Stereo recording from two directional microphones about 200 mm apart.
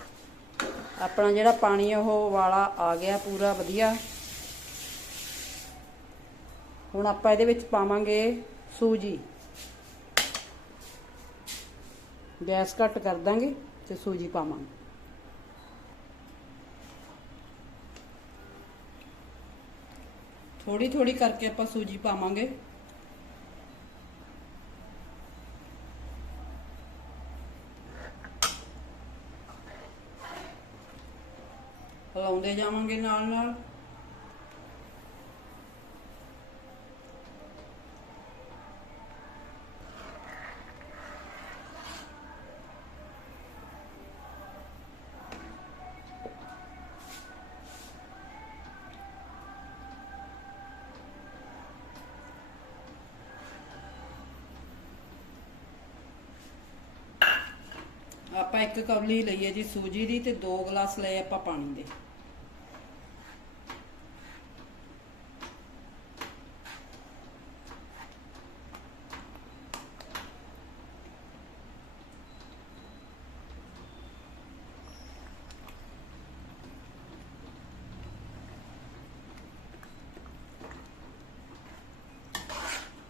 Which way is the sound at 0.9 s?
Centre (ahead or behind).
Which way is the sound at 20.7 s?
50° left (ahead or behind).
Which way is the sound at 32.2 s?
45° left (ahead or behind).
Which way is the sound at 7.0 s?
15° left (ahead or behind).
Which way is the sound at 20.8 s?
40° left (ahead or behind).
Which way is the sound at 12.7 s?
20° left (ahead or behind).